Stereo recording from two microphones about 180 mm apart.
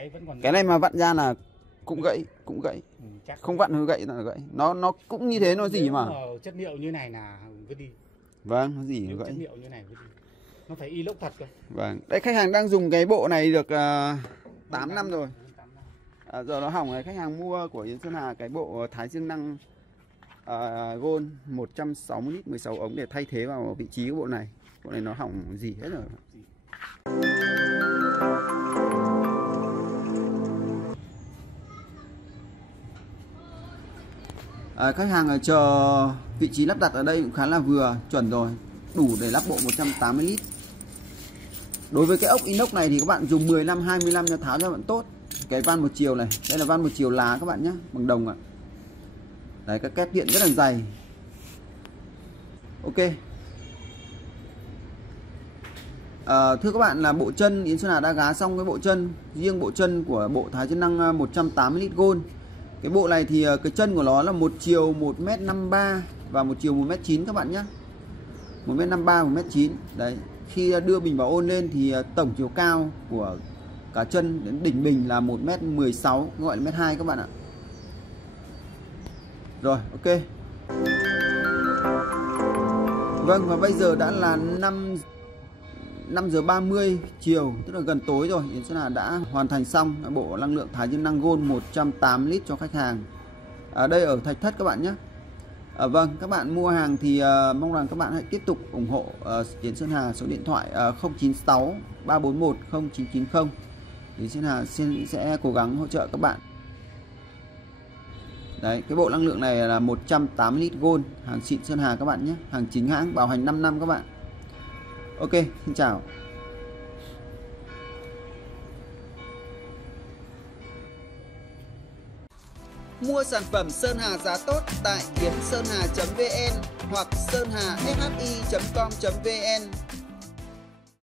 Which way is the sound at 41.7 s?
25° right (ahead or behind).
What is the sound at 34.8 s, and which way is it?
Speech, 20° right (ahead or behind).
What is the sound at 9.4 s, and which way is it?
A man's voice, 50° left (ahead or behind).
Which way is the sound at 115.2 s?
25° right (ahead or behind).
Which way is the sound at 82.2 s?
15° right (ahead or behind).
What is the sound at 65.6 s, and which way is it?
Speech, 20° right (ahead or behind).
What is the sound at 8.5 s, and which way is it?
Speech, 5° right (ahead or behind).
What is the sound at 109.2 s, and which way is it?
Speech, 25° right (ahead or behind).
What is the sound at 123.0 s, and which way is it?
Speech, centre (ahead or behind).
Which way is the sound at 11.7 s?
5° right (ahead or behind).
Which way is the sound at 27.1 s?
Centre (ahead or behind).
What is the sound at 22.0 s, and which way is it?
Speech, 15° right (ahead or behind).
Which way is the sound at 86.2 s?
25° right (ahead or behind).